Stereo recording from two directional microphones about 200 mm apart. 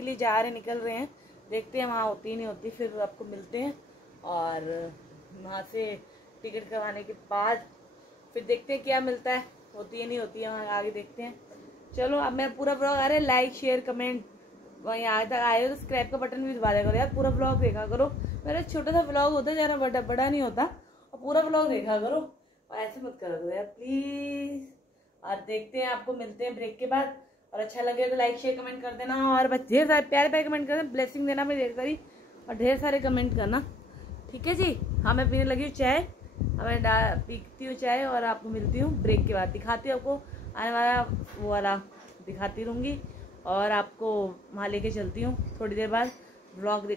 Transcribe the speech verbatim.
के लिए जा रहे निकल रहे हैं, देखते हैं वहाँ होती नहीं होती, फिर आपको मिलते हैं। और वहाँ से टिकट करवाने के बाद फिर देखते हैं क्या मिलता है, होती है नहीं होती है, वहाँ आगे देखते हैं। चलो अब मैं पूरा ब्लॉग आ रहा है, लाइक शेयर कमेंट, वहीं आज तक आए हो तो सब्सक्राइब का बटन भी दबा दिया करो यार, पूरा ब्लॉग देखा करो। मेरा छोटा सा ब्लॉग होता है, ज़्यादा बड़ा बड़ा नहीं होता, और पूरा ब्लॉग देखा करो और ऐसे मत करो यार प्लीज़। और देखते हैं, आपको मिलते हैं ब्रेक के बाद। और अच्छा लगे तो लाइक शेयर कमेंट कर देना, और बस ढेर सारे प्यारे प्यारे कमेंट कर देना, ब्लेसिंग देना मैं ढेर सारी, और ढेर सारे कमेंट करना, ठीक है जी। हाँ मैं पीने लगी हूँ चाय, मैं पीती हूँ चाय, और आपको मिलती हूँ ब्रेक के बाद। दिखाती हूँ आपको आने वाला वो वाला दिखाती रहूँगी, और आपको वहाँ लेके चलती हूँ थोड़ी देर बाद ब्लॉग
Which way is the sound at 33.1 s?
25° left (ahead or behind).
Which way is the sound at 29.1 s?
10° left (ahead or behind).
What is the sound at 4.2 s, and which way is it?
A woman's voice, 20° left (ahead or behind).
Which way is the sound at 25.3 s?
10° left (ahead or behind).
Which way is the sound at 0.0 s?
15° left (ahead or behind).